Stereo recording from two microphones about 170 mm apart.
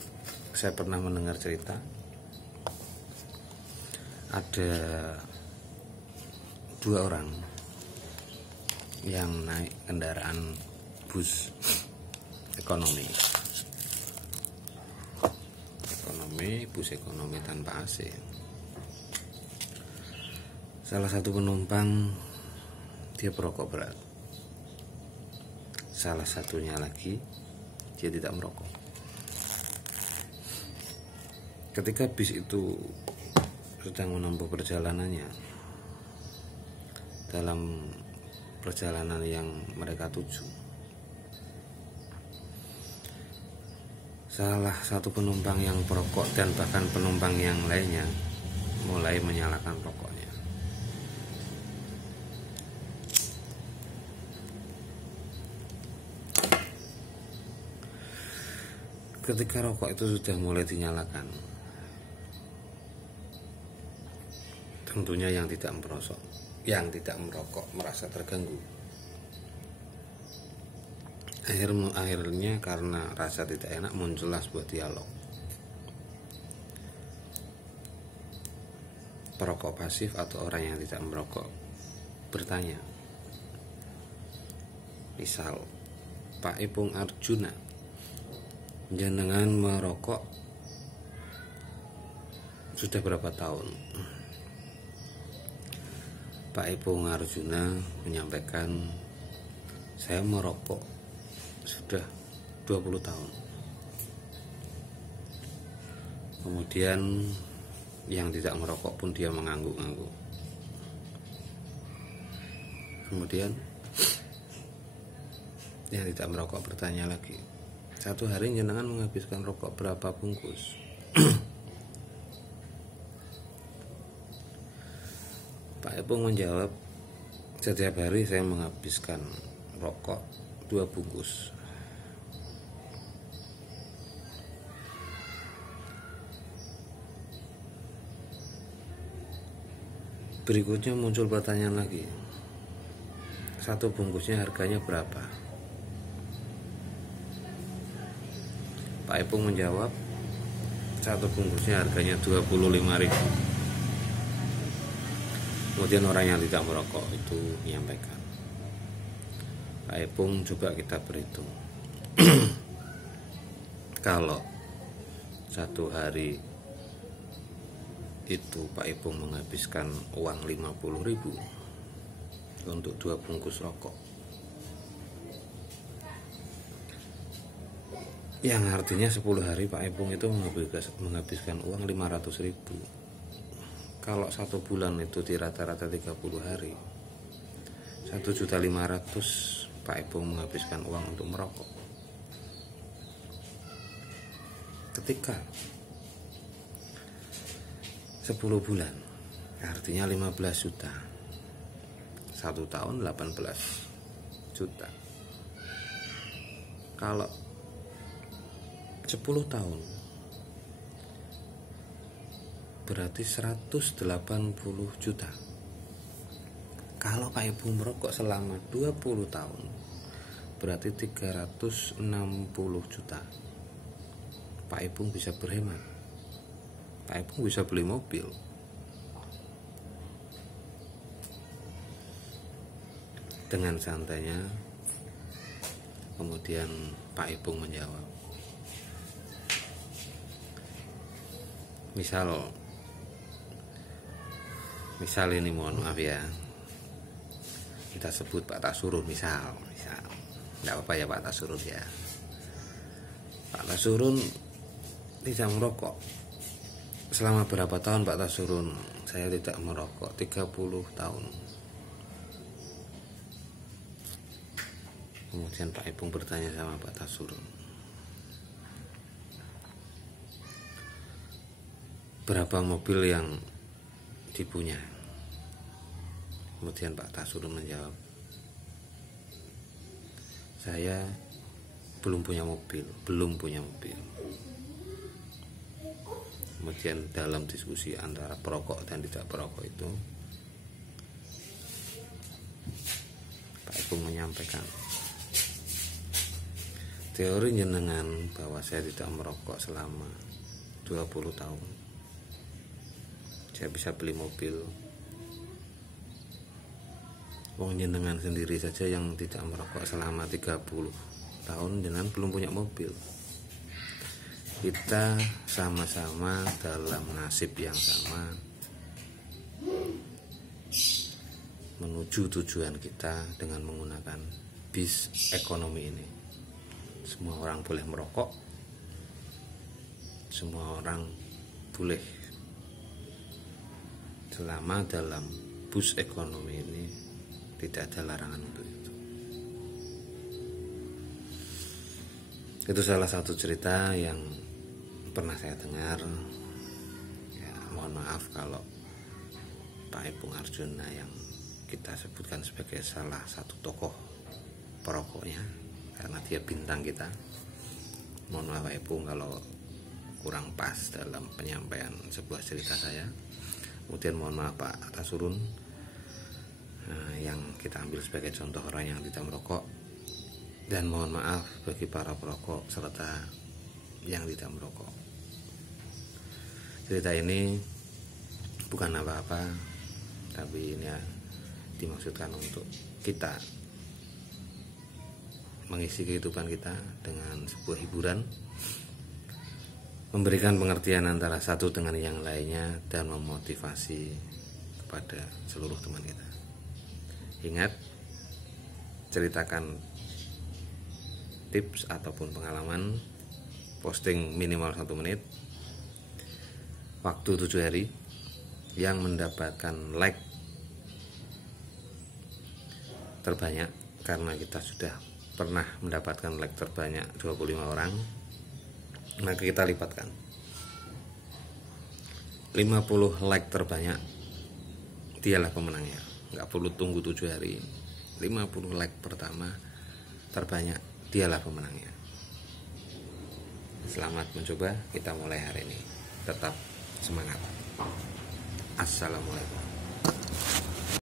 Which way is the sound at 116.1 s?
10° left (ahead or behind).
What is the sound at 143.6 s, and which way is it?
A man's voice, 10° left (ahead or behind).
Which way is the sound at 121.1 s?
15° left (ahead or behind).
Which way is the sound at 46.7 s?
Centre (ahead or behind).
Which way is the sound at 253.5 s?
10° left (ahead or behind).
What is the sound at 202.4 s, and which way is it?
Speech, 10° left (ahead or behind).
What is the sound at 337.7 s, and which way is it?
Speech, 10° left (ahead or behind).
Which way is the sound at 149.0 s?
10° left (ahead or behind).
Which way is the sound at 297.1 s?
10° left (ahead or behind).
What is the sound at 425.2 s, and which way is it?
Speech, 5° left (ahead or behind).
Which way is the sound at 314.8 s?
10° left (ahead or behind).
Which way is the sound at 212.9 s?
10° left (ahead or behind).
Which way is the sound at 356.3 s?
5° left (ahead or behind).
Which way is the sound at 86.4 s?
10° left (ahead or behind).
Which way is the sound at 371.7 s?
10° left (ahead or behind).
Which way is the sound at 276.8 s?
10° left (ahead or behind).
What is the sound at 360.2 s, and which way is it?
Speech, 10° left (ahead or behind).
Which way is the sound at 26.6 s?
10° left (ahead or behind).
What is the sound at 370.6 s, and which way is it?
Speech, 10° left (ahead or behind).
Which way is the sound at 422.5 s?
5° left (ahead or behind).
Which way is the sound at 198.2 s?
10° left (ahead or behind).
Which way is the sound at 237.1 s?
10° left (ahead or behind).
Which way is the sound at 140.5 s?
5° left (ahead or behind).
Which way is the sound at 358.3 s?
10° left (ahead or behind).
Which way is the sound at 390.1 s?
10° left (ahead or behind).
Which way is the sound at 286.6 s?
10° left (ahead or behind).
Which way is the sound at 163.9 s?
10° left (ahead or behind).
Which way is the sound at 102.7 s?
10° left (ahead or behind).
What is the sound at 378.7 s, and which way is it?
Speech, 10° left (ahead or behind).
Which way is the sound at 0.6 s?
10° left (ahead or behind).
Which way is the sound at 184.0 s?
10° left (ahead or behind).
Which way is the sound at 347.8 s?
10° left (ahead or behind).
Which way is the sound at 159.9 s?
10° left (ahead or behind).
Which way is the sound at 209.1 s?
10° left (ahead or behind).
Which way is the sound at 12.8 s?
35° right (ahead or behind).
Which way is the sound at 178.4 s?
10° left (ahead or behind).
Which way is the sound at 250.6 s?
10° left (ahead or behind).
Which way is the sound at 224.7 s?
10° left (ahead or behind).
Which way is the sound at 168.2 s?
10° left (ahead or behind).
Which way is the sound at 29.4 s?
35° right (ahead or behind).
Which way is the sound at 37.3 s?
10° left (ahead or behind).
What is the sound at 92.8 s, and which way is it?
Speech, 10° left (ahead or behind).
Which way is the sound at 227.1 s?
10° left (ahead or behind).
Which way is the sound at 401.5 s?
10° left (ahead or behind).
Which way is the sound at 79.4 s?
10° left (ahead or behind).